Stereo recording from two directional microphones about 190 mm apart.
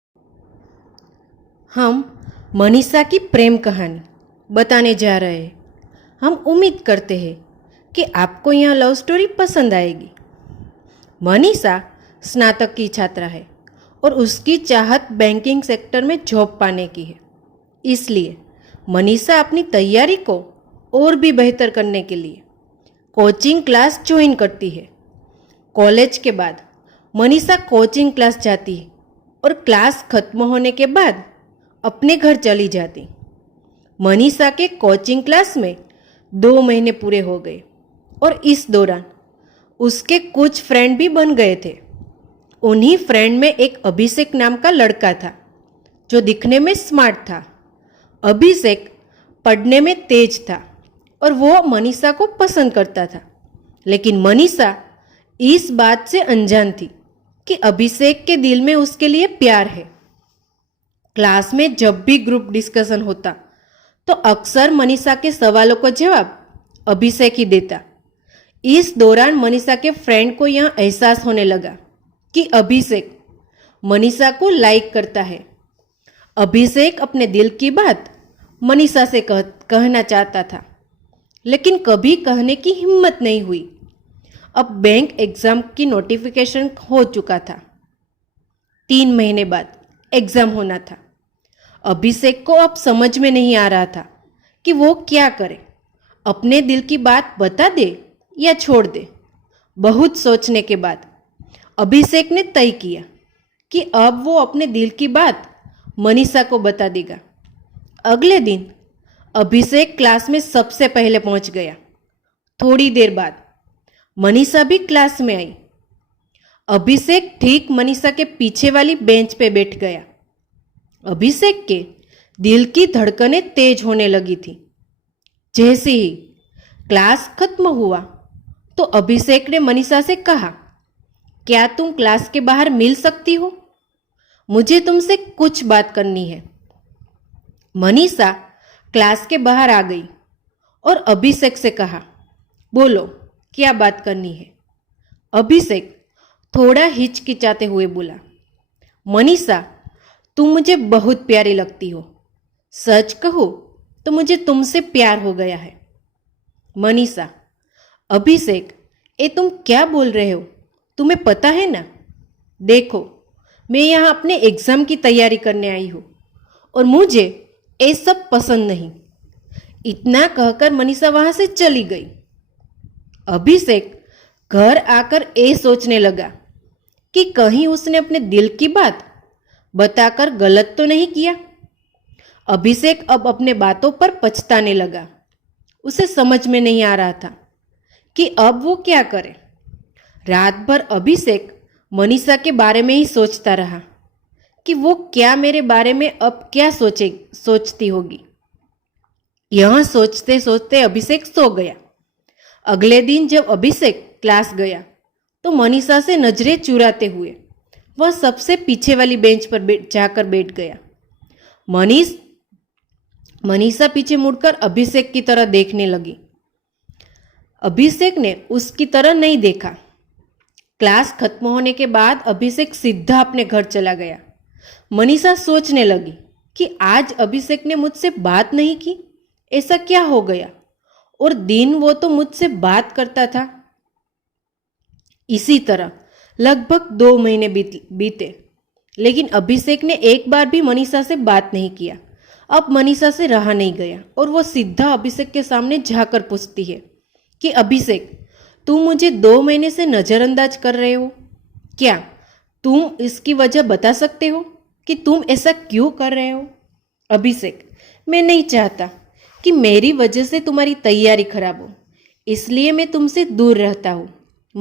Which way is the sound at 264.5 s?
25° right (ahead or behind).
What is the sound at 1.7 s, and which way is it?
A woman's voice, 40° right (ahead or behind).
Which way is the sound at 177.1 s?
40° right (ahead or behind).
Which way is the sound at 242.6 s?
35° right (ahead or behind).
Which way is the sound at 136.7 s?
35° right (ahead or behind).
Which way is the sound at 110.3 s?
35° right (ahead or behind).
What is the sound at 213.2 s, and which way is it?
A woman's voice, 35° right (ahead or behind).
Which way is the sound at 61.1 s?
45° right (ahead or behind).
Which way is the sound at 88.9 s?
40° right (ahead or behind).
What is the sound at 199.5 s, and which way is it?
A woman's voice, 40° right (ahead or behind).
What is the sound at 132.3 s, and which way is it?
A woman's voice, 35° right (ahead or behind).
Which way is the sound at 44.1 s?
40° right (ahead or behind).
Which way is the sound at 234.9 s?
40° right (ahead or behind).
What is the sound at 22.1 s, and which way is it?
A woman's voice, 40° right (ahead or behind).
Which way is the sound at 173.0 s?
40° right (ahead or behind).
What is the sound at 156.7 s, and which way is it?
A woman's voice, 40° right (ahead or behind).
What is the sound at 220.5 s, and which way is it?
A woman's voice, 40° right (ahead or behind).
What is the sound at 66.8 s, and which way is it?
A woman's voice, 40° right (ahead or behind).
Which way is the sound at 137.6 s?
40° right (ahead or behind).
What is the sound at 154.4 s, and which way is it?
A woman's voice, 35° right (ahead or behind).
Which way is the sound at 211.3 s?
35° right (ahead or behind).